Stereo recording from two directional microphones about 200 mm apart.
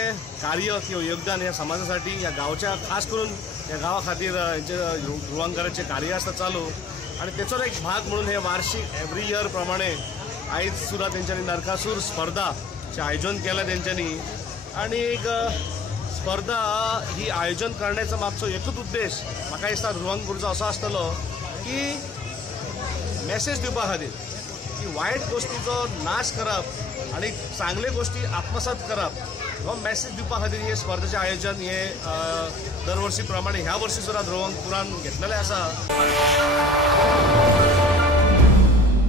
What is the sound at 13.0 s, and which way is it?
Speech, 5° left (ahead or behind).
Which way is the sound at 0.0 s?
15° left (ahead or behind).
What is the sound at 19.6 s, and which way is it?
Speech, 5° left (ahead or behind).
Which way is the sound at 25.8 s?
Centre (ahead or behind).